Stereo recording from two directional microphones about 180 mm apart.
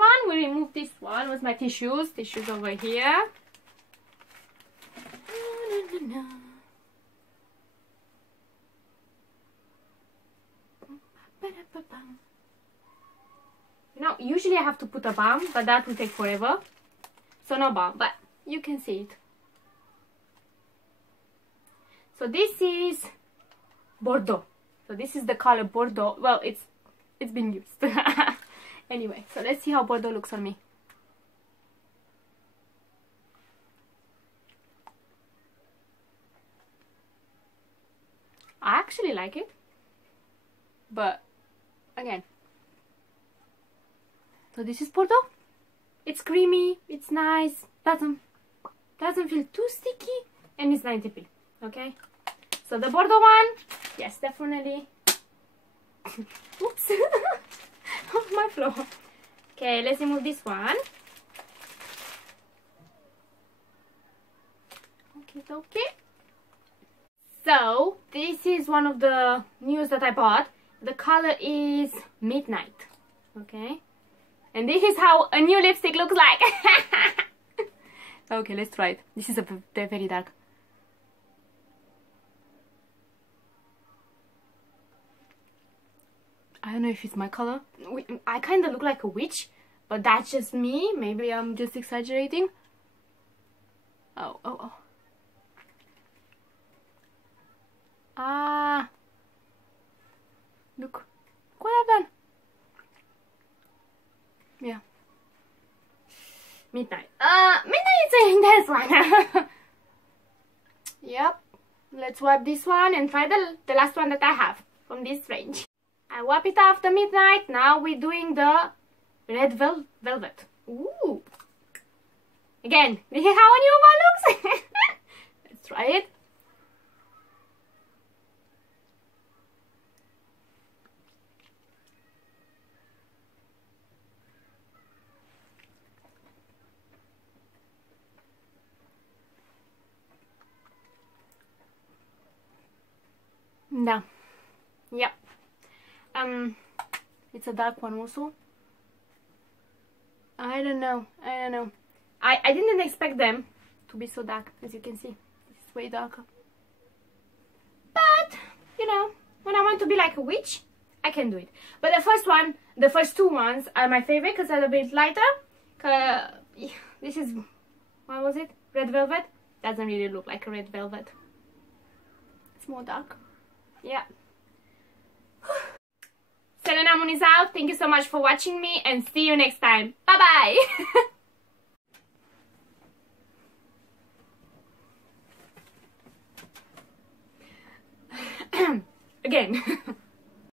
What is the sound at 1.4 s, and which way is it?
Speech, 30° right (ahead or behind).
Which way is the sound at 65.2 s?
5° right (ahead or behind).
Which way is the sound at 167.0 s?
5° right (ahead or behind).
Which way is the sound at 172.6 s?
Centre (ahead or behind).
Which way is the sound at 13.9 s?
15° right (ahead or behind).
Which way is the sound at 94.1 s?
5° right (ahead or behind).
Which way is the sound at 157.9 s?
5° right (ahead or behind).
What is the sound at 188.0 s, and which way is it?
Throat clearing, 5° right (ahead or behind).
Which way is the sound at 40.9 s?
Centre (ahead or behind).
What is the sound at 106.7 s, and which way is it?
A child's voice, 5° right (ahead or behind).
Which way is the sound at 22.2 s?
10° right (ahead or behind).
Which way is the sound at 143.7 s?
10° right (ahead or behind).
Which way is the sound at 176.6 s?
5° right (ahead or behind).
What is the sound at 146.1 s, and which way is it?
A woman's voice, 5° right (ahead or behind).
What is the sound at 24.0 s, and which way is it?
Speech, 10° right (ahead or behind).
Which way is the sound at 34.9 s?
10° right (ahead or behind).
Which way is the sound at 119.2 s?
5° right (ahead or behind).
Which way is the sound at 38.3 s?
5° right (ahead or behind).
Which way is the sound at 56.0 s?
10° right (ahead or behind).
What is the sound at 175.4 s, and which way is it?
Gasp, 10° right (ahead or behind).